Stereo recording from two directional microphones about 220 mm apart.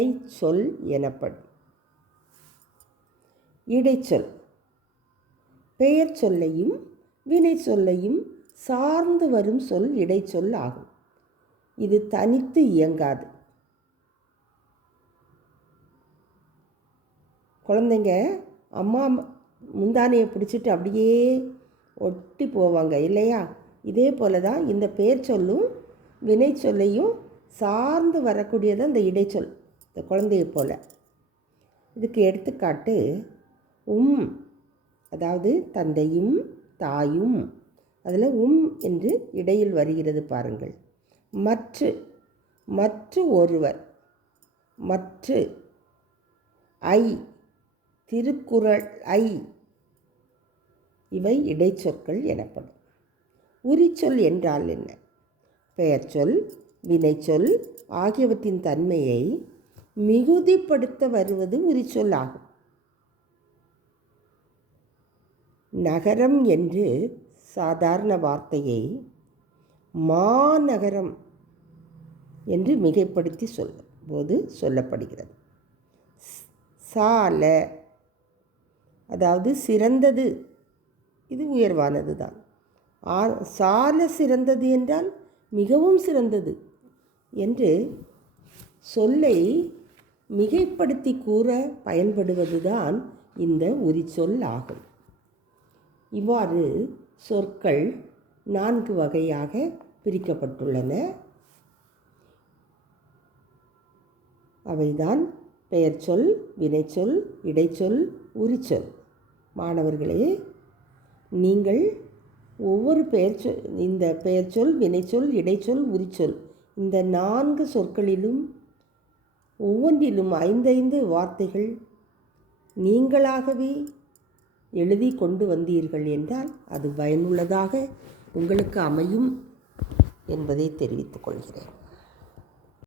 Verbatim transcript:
இடைச்சொல் எனப்படும். இடைச்சொல் பெயர் சொல்லையும் வினை சொல்லையும் சார்ந்து வரும் சொல் இடைச்சொல் ஆகும். இது தனித்து இயங்காது. குழந்தைங்க அம்மா முந்தானையை பிடிச்சிட்டு அப்படியே ஒட்டி போவாங்க இல்லையா? இதே போல தான் இந்த பெயர் சொல்லும் வினை சொல்லையும் சார்ந்து வரக்கூடியது அந்த இடைச்சொல். இந்த குழந்தையை போல். இதுக்கு எடுத்துக்காட்டு உம், அதாவது தந்தையும் தாயும். அதில் உம் என்று இடையில் வருகிறது பாருங்கள். மற்று, மற்ற ஒருவர், மற்ற. ஐ, திருக்குறள் ஐ, இவை இடைச்சொற்கள் எனப்படும். உரிச்சொல் என்றால் என்ன? பெயர்ச்சொல் வினைச்சொல் ஆகியவற்றின் தன்மையை மிகுதிப்படுத்த வருவது உரிச்சொல் ஆகும். நகரம் என்று சாதாரண வார்த்தையை மாநகரம் என்று மிகைப்படுத்தி சொல்லும் போது சொல்லப்படுகிறது. சால, அதாவது சிறந்தது, இது உயர்வானது தான். சால சிறந்தது என்றால் மிகவும் சிறந்தது என்று சொல்லை மிகைப்படுத்தி கூற பயன்படுவதுதான் இந்த உரிச்சொல் ஆகும். இவ்வாறு சொற்கள் நான்கு வகையாக பிரிக்கப்பட்டுள்ளன. அவைதான் பெயர்ச்சொல், வினைச்சொல், இடைச்சொல், உரிச்சொல். மாணவர்களே, நீங்கள் ஒவ்வொரு பெயர்ச்சொல், இந்த பெயர்ச்சொல், வினைச்சொல், இடைச்சொல், உரிச்சொல், இந்த நான்கு சொற்களிலும் ஒவ்வொன்றிலும் ஐந்தைந்து வார்த்தைகள் நீங்களாகவே எழுதி கொண்டு வந்தீர்கள் என்றால் அது பயனுள்ளதாக உங்களுக்கு அமையும் என்பதை தெரிவித்துக் கொள்கிறேன்.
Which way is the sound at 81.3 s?
35° right (ahead or behind).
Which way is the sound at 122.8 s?
35° right (ahead or behind).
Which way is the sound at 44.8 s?
35° right (ahead or behind).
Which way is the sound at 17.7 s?
35° right (ahead or behind).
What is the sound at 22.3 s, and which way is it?
A woman's voice, 30° right (ahead or behind).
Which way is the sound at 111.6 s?
35° right (ahead or behind).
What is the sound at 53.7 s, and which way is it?
A woman's voice, 35° right (ahead or behind).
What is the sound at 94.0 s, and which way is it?
Speech, 25° right (ahead or behind).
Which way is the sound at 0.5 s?
40° right (ahead or behind).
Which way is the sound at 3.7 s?
35° right (ahead or behind).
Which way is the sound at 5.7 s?
40° right (ahead or behind).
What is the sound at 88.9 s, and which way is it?
A woman's voice, 40° right (ahead or behind).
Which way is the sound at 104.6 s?
35° right (ahead or behind).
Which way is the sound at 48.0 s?
35° right (ahead or behind).